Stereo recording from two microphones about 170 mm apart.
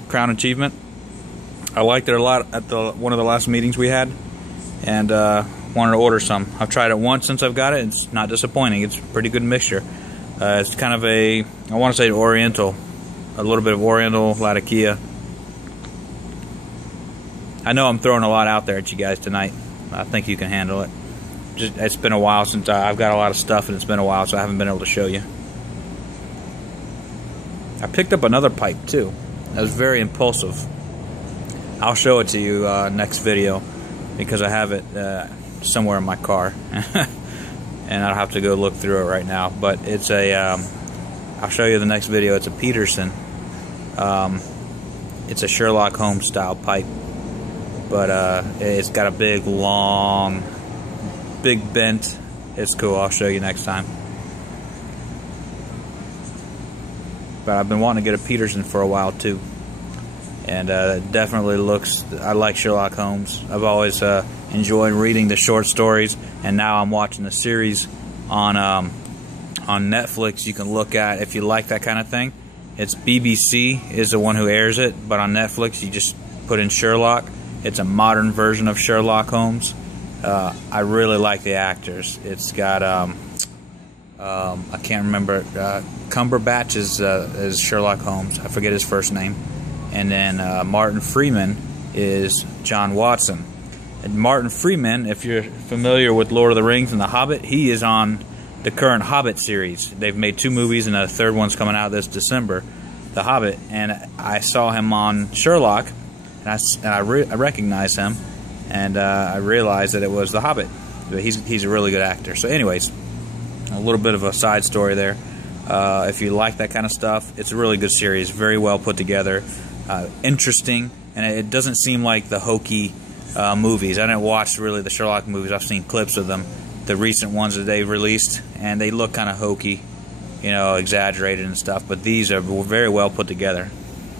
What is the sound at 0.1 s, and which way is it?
Speech, 10° right (ahead or behind).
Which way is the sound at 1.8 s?
10° right (ahead or behind).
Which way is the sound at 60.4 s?
15° right (ahead or behind).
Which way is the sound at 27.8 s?
15° right (ahead or behind).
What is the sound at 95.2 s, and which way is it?
Speech, centre (ahead or behind).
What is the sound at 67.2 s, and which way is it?
Speech, 15° right (ahead or behind).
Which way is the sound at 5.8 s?
Centre (ahead or behind).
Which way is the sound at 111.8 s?
20° right (ahead or behind).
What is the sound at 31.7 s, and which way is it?
Speech, 15° right (ahead or behind).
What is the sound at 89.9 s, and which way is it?
Speech, 15° right (ahead or behind).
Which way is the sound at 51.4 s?
15° right (ahead or behind).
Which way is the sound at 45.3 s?
15° right (ahead or behind).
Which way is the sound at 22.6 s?
Centre (ahead or behind).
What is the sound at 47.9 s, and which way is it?
Speech, 15° right (ahead or behind).